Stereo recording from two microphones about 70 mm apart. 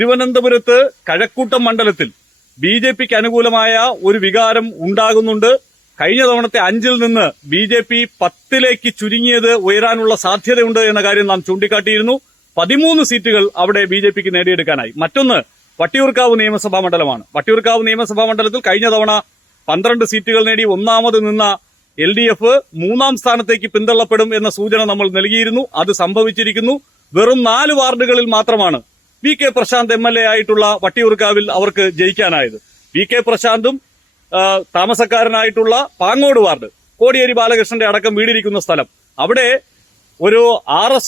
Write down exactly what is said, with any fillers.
തിരുവനന്തപുരത്ത് കഴക്കൂട്ടം മണ്ഡലത്തിൽ B J പിക്ക് അനുകൂലമായ ഒരു വികാരം ഉണ്ടാകുന്നുണ്ട്. കഴിഞ്ഞ തവണത്തെ അഞ്ചിൽ നിന്ന് ബി ജെ പി പത്തിലേക്ക് ചുരുങ്ങിയത് ഉയരാനുള്ള സാധ്യതയുണ്ട് എന്ന കാര്യം നാം ചൂണ്ടിക്കാട്ടിയിരുന്നു. പതിമൂന്ന് സീറ്റുകൾ അവിടെ ബി ജെ പിക്ക് നേടിയെടുക്കാനായി. മറ്റൊന്ന് വട്ടിയൂർക്കാവ് നിയമസഭാ മണ്ഡലമാണ്. വട്ടിയൂർക്കാവ് നിയമസഭാ മണ്ഡലത്തിൽ കഴിഞ്ഞ തവണ പന്ത്രണ്ട് സീറ്റുകൾ നേടി ഒന്നാമത് നിന്ന എൽ ഡി എഫ് മൂന്നാം സ്ഥാനത്തേക്ക് പിന്തള്ളപ്പെടും എന്ന സൂചന നമ്മൾ നൽകിയിരുന്നു. അത് സംഭവിച്ചിരിക്കുന്നു. വെറും നാല് വാർഡുകളിൽ മാത്രമാണ് V K Prashant M L A ആയിട്ടുള്ള വട്ടിയൂർക്കാവിൽ അവർക്ക് ജയിക്കാനായത്. V K പ്രശാന്തും താമസക്കാരനായിട്ടുള്ള Pangode ward, Kodiyeri ബാലകൃഷ്ണന്റെ അടക്കം വീടിരിക്കുന്ന സ്ഥലം, അവിടെ ഒരു ആർ എസ്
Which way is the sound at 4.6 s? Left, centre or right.
Left.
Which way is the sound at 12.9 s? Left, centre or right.
Left.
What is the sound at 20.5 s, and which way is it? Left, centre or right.
A man's voice, left.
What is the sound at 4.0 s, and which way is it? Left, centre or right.
Speech, centre.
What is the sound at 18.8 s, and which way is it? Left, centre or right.
Speech, left.